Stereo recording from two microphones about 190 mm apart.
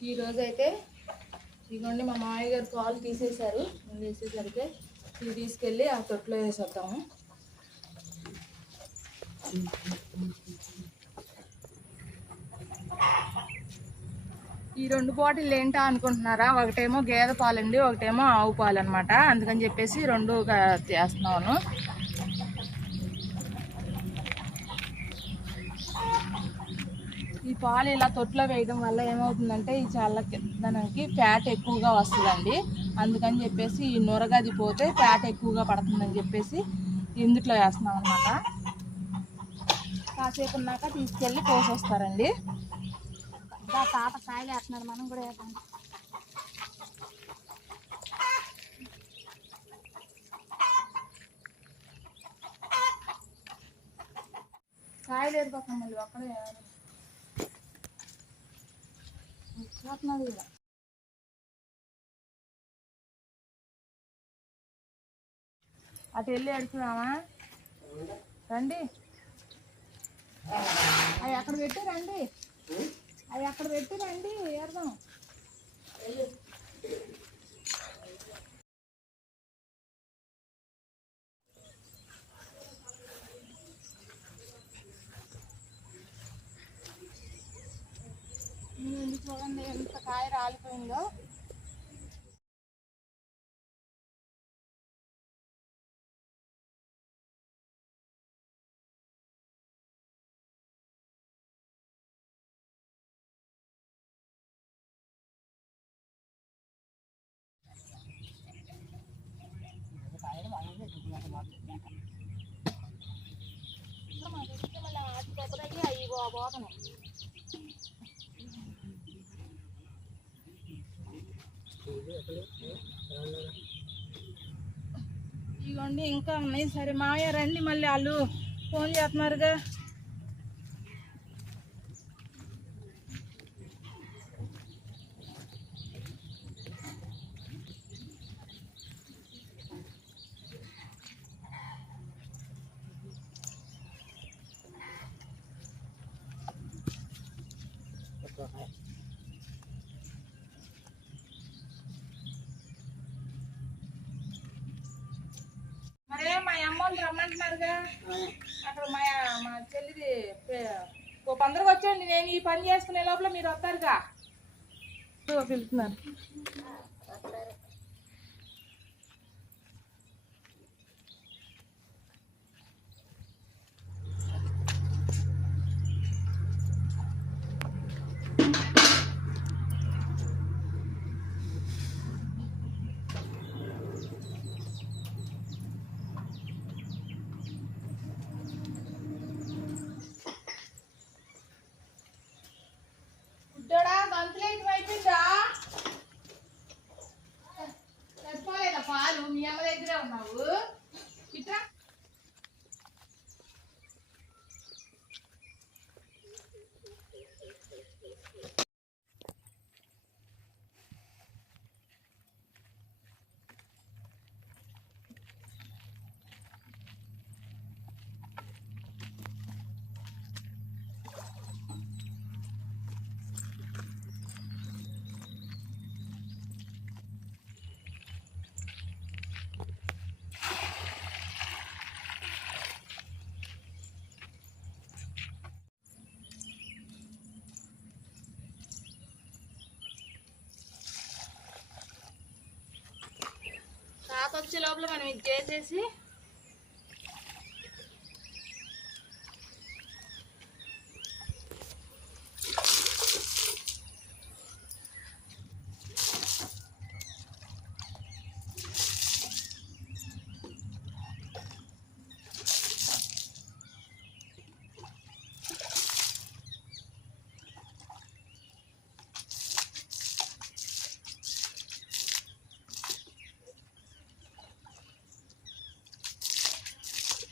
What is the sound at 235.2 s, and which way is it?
Music, 10° left (ahead or behind).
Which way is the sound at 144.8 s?
45° left (ahead or behind).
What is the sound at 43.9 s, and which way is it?
Speech, centre (ahead or behind).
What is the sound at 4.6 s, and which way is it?
A woman's voice, 5° right (ahead or behind).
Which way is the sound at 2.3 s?
Centre (ahead or behind).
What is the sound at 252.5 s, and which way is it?
Splash, centre (ahead or behind).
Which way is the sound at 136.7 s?
20° left (ahead or behind).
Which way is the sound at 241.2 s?
5° right (ahead or behind).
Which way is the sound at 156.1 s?
Centre (ahead or behind).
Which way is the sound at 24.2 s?
5° left (ahead or behind).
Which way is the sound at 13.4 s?
55° right (ahead or behind).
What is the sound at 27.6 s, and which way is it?
Speech, centre (ahead or behind).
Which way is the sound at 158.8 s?
5° right (ahead or behind).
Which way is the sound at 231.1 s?
5° right (ahead or behind).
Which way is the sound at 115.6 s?
10° right (ahead or behind).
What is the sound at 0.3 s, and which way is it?
Speech, 5° right (ahead or behind).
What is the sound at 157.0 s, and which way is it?
A woman's voice, centre (ahead or behind).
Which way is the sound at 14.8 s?
Centre (ahead or behind).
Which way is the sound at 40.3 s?
15° right (ahead or behind).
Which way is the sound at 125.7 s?
Centre (ahead or behind).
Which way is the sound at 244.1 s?
Centre (ahead or behind).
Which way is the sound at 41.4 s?
35° right (ahead or behind).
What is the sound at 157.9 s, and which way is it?
Music, 65° left (ahead or behind).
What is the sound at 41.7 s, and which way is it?
Speech, 5° right (ahead or behind).